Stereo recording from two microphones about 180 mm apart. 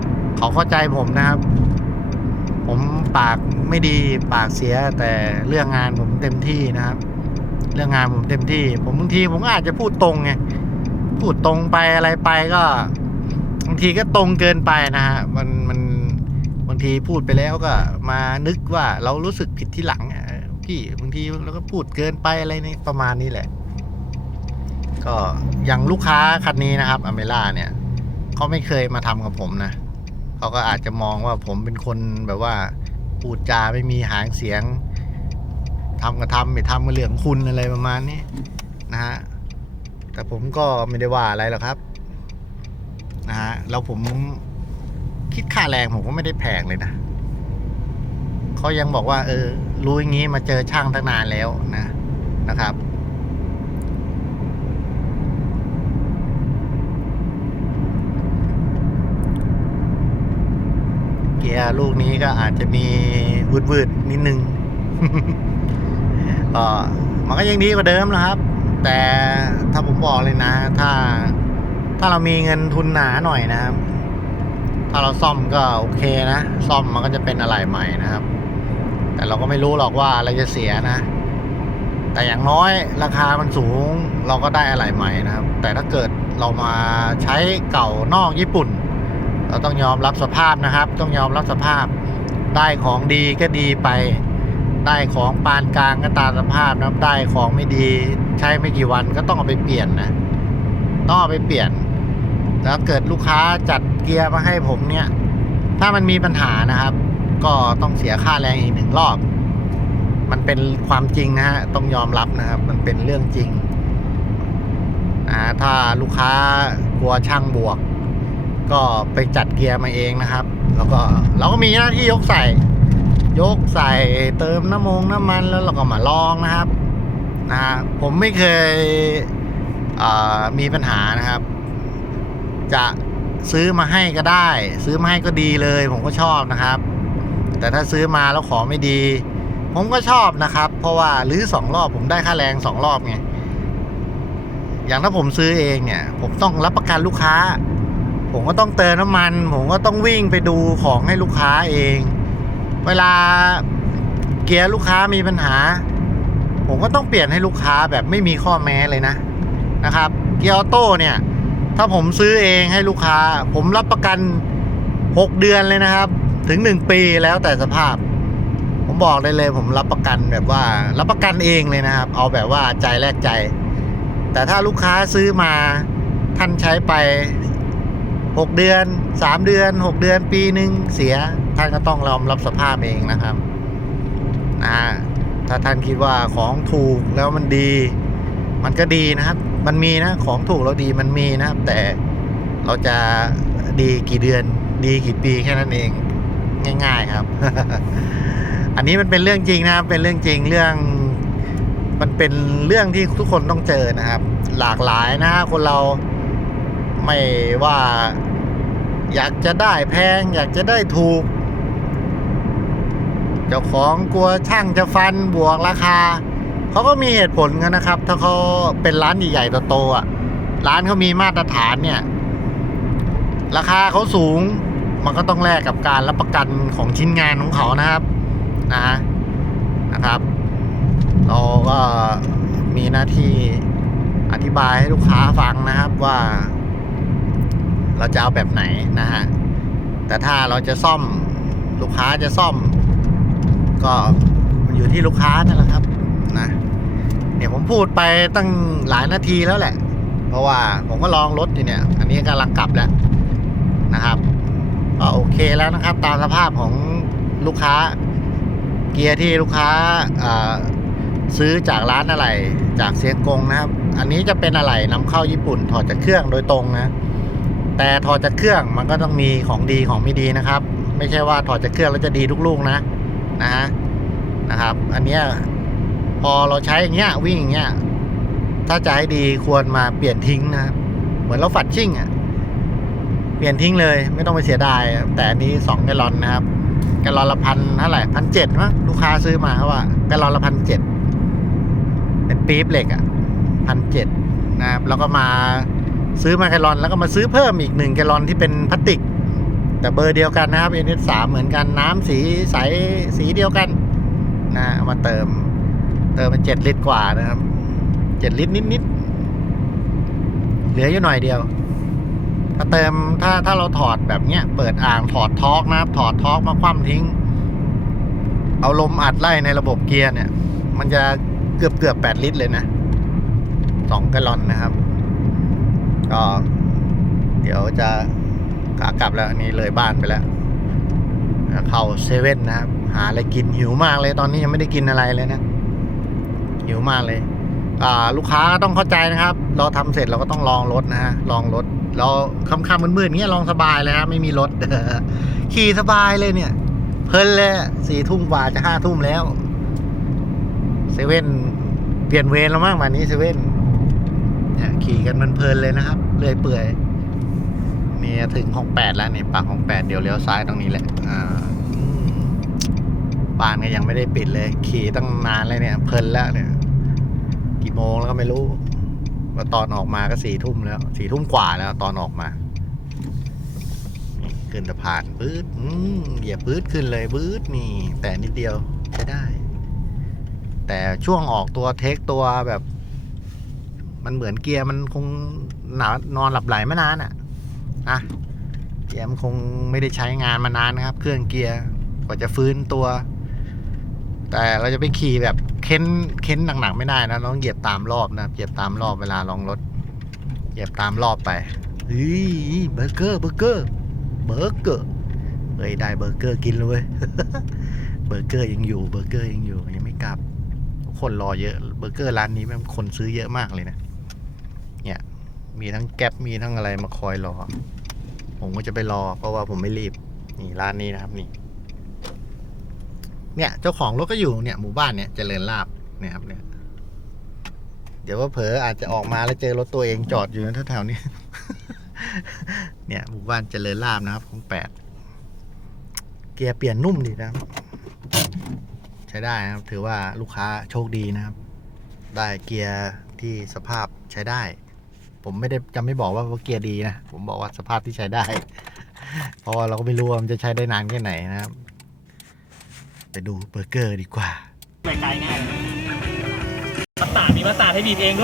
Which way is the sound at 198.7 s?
10° right (ahead or behind).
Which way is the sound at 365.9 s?
5° right (ahead or behind).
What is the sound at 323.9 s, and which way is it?
Speech, 15° right (ahead or behind).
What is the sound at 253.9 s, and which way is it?
Speech, 5° right (ahead or behind).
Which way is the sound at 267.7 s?
10° right (ahead or behind).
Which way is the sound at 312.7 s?
10° right (ahead or behind).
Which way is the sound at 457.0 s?
35° right (ahead or behind).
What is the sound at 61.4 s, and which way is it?
Speech, 10° right (ahead or behind).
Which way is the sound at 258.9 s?
5° right (ahead or behind).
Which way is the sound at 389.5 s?
10° right (ahead or behind).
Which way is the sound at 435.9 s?
15° right (ahead or behind).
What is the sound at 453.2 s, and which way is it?
Speech, 5° right (ahead or behind).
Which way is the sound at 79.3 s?
10° right (ahead or behind).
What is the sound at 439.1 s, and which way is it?
Speech, 5° right (ahead or behind).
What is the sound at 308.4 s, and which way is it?
Speech, 10° right (ahead or behind).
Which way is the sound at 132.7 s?
10° right (ahead or behind).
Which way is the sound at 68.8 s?
10° right (ahead or behind).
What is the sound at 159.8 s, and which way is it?
A man's voice, 10° right (ahead or behind).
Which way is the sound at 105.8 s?
5° right (ahead or behind).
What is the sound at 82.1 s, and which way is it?
Speech, 10° right (ahead or behind).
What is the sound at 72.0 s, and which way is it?
Speech, 10° right (ahead or behind).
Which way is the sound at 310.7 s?
10° right (ahead or behind).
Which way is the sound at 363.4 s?
5° right (ahead or behind).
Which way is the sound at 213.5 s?
5° right (ahead or behind).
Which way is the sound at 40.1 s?
15° right (ahead or behind).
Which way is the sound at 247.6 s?
10° right (ahead or behind).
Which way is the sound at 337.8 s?
10° right (ahead or behind).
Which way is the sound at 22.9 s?
20° right (ahead or behind).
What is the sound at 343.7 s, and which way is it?
Speech, centre (ahead or behind).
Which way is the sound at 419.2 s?
15° right (ahead or behind).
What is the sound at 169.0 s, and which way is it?
Speech, 15° right (ahead or behind).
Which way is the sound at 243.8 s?
10° right (ahead or behind).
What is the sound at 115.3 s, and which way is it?
Speech, 10° right (ahead or behind).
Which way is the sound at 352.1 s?
10° right (ahead or behind).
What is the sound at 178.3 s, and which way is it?
Speech, 15° right (ahead or behind).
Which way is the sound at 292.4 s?
10° right (ahead or behind).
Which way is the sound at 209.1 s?
10° right (ahead or behind).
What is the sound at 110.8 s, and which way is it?
Speech, 10° right (ahead or behind).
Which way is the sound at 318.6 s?
10° right (ahead or behind).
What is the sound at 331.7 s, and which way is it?
Speech, 5° right (ahead or behind).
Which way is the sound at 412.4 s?
10° right (ahead or behind).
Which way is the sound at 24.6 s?
10° right (ahead or behind).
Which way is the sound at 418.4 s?
5° left (ahead or behind).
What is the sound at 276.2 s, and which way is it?
Speech, 5° right (ahead or behind).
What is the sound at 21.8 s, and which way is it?
Speech, centre (ahead or behind).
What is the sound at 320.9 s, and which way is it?
Speech, 10° right (ahead or behind).